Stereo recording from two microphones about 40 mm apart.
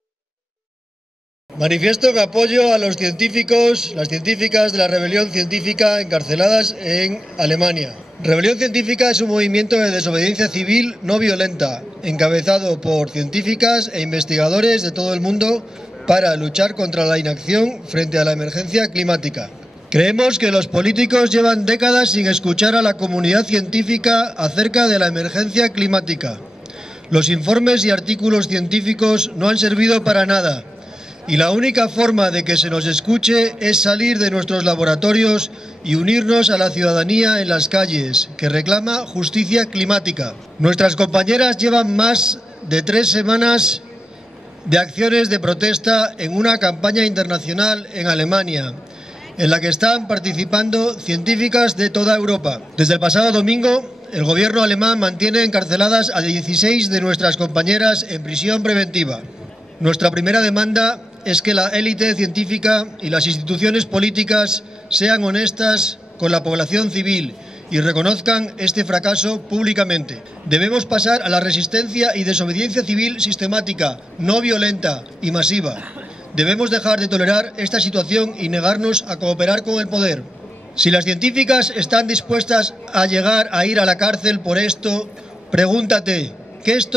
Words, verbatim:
Manifiesto que apoyo a los científicos, las científicas de la rebelión científica encarceladas en Alemania. Rebelión Científica es un movimiento de desobediencia civil no violenta, encabezado por científicas e investigadores de todo el mundo para luchar contra la inacción frente a la emergencia climática. Creemos que los políticos llevan décadas sin escuchar a la comunidad científica acerca de la emergencia climática. Los informes y artículos científicos no han servido para nada. Y la única forma de que se nos escuche es salir de nuestros laboratorios y unirnos a la ciudadanía en las calles, que reclama justicia climática. Nuestras compañeras llevan más de tres semanas de acciones de protesta en una campaña internacional en Alemania, en la que están participando científicas de toda Europa. Desde el pasado domingo, el gobierno alemán mantiene encarceladas a dieciséis de nuestras compañeras en prisión preventiva. Nuestra primera demanda es que la élite científica y las instituciones políticas sean honestas con la población civil y reconozcan este fracaso públicamente. Debemos pasar a la resistencia y desobediencia civil sistemática, no violenta y masiva. Debemos dejar de tolerar esta situación y negarnos a cooperar con el poder. Si las científicas están dispuestas a llegar a ir a la cárcel por esto, pregúntate, ¿qué estoy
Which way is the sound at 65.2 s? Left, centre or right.
Centre.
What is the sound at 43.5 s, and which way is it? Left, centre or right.
A man's voice, centre.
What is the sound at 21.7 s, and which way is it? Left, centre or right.
A man's voice, centre.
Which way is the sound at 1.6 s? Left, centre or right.
Centre.